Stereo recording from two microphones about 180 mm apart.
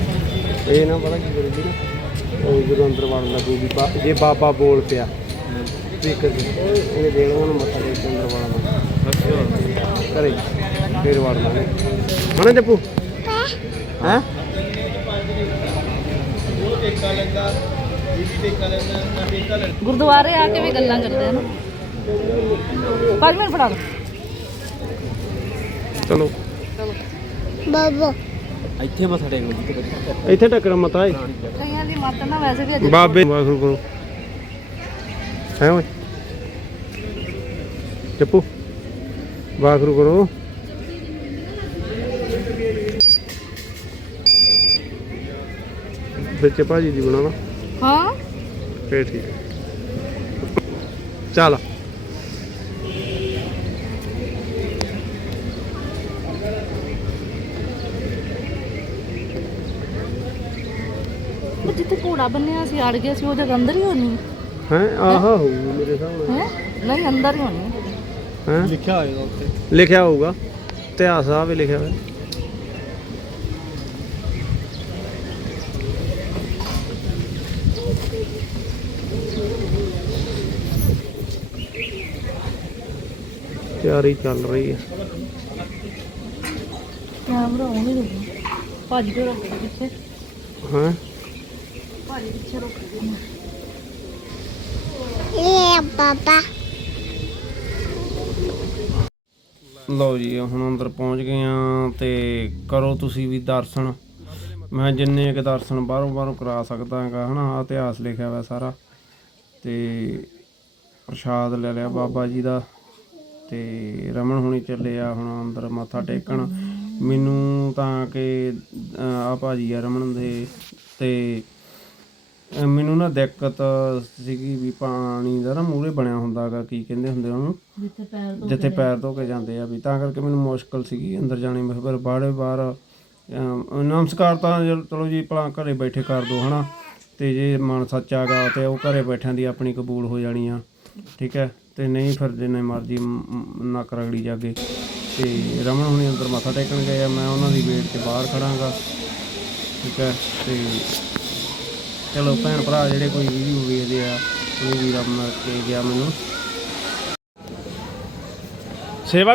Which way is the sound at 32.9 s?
5° left (ahead or behind).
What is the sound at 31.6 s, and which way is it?
Speech, 15° right (ahead or behind).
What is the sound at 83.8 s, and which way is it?
Speech, 10° left (ahead or behind).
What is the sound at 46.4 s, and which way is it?
Speech, centre (ahead or behind).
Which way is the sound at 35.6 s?
15° left (ahead or behind).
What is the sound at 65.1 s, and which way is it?
Speech, 25° left (ahead or behind).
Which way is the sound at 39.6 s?
15° left (ahead or behind).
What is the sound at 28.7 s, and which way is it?
Speech, 25° right (ahead or behind).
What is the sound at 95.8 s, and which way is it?
Child singing, 20° left (ahead or behind).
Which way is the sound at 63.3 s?
20° right (ahead or behind).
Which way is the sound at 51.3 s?
10° left (ahead or behind).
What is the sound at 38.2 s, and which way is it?
Speech, 30° left (ahead or behind).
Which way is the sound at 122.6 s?
5° left (ahead or behind).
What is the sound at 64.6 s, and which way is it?
Speech, 15° left (ahead or behind).